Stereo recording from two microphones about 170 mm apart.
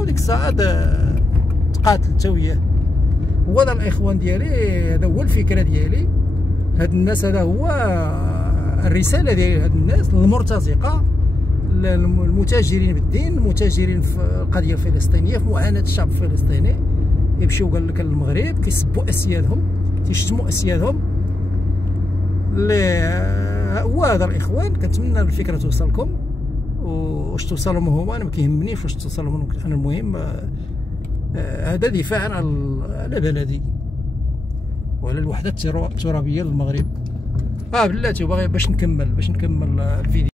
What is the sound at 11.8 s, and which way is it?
Speech, 15° left (ahead or behind).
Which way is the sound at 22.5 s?
15° left (ahead or behind).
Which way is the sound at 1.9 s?
20° left (ahead or behind).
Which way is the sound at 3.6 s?
10° left (ahead or behind).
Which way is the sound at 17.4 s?
15° left (ahead or behind).